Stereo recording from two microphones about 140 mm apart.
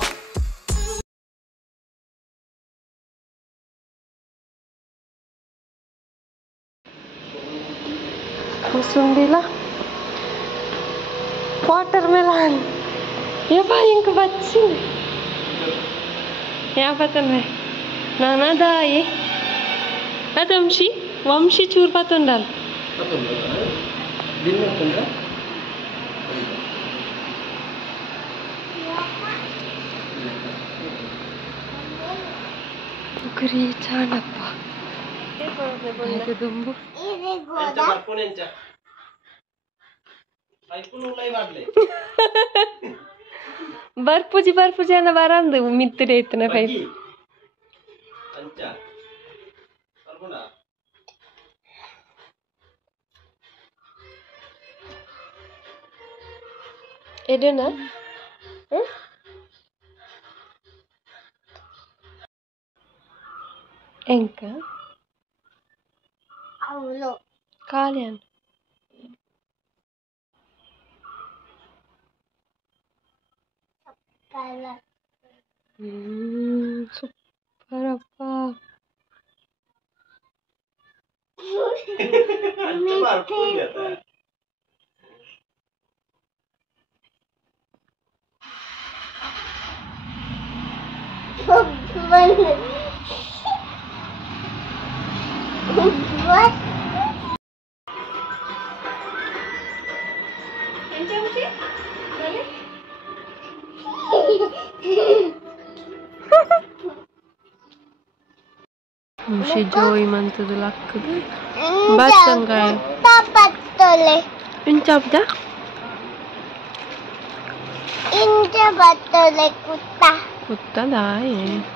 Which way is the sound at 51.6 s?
5° left (ahead or behind).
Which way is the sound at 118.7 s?
25° left (ahead or behind).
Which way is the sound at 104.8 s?
10° left (ahead or behind).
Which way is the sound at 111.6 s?
30° left (ahead or behind).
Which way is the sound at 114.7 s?
Centre (ahead or behind).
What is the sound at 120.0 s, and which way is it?
A child's voice, 20° left (ahead or behind).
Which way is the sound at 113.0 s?
30° left (ahead or behind).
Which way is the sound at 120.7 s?
5° left (ahead or behind).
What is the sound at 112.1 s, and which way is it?
Speech, 30° left (ahead or behind).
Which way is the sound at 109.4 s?
15° right (ahead or behind).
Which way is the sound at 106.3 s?
20° left (ahead or behind).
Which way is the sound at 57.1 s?
45° left (ahead or behind).